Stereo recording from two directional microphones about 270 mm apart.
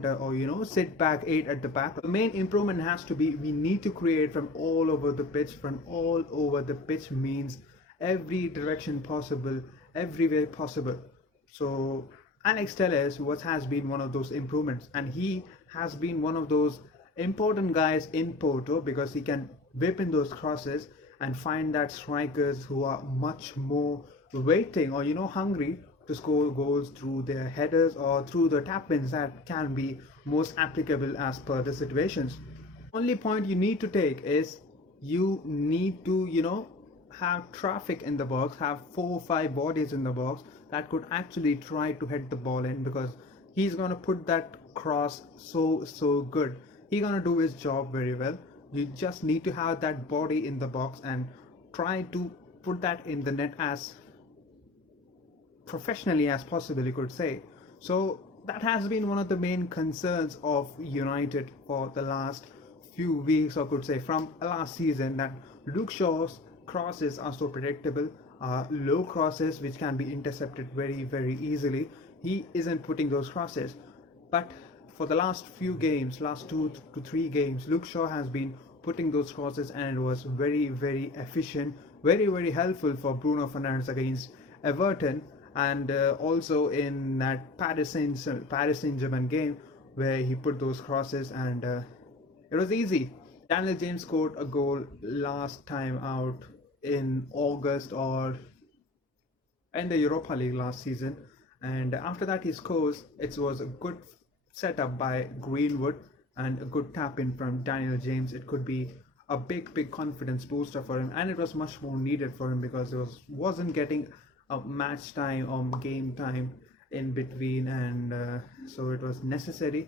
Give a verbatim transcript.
or you know sit back eight at the back. The main improvement has to be we need to create from all over the pitch. From all over the pitch means every direction possible, every way possible. So Alex Telles what has been one of those improvements, and he has been one of those important guys in Porto because he can whip in those crosses and find that strikers who are much more waiting or you know hungry to score goals through their headers or through the tap-ins that can be most applicable as per the situations. Only point you need to take is you need to you know have traffic in the box, have four or five bodies in the box that could actually try to hit the ball in, because he's gonna put that cross so so good. He's gonna do his job very well. You just need to have that body in the box and try to put that in the net as professionally as possible, you could say. So that has been one of the main concerns of United for the last few weeks, or could say from last season, that Luke Shaw's crosses are so predictable, uh, low crosses which can be intercepted very very easily. He isn't putting those crosses, but for the last few games, last two to three games, Luke Shaw has been putting those crosses, and it was very very efficient, very very helpful for Bruno Fernandes against Everton, and uh, also in that Paris Saint Paris Saint-Germain game where he put those crosses, and uh, it was easy. Daniel James scored a goal last time out in August or in the Europa League last season, and after that he scores. It was a good setup by Greenwood and a good tap in from Daniel James. It could be a big big confidence booster for him, and it was much more needed for him because he was wasn't getting a match time or game time in between, and uh, so it was necessary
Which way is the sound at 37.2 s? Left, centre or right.
Left.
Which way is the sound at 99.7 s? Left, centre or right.
Centre.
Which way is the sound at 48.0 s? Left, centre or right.
Left.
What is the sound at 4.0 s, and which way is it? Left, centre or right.
Speech, centre.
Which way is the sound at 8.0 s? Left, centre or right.
Centre.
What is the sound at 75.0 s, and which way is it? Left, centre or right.
Speech, left.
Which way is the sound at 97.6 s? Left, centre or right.
Centre.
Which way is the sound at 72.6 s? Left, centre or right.
Left.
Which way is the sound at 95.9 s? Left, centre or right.
Left.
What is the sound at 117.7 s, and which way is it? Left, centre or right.
Speech, left.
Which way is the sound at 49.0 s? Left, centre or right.
Left.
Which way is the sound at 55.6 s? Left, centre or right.
Centre.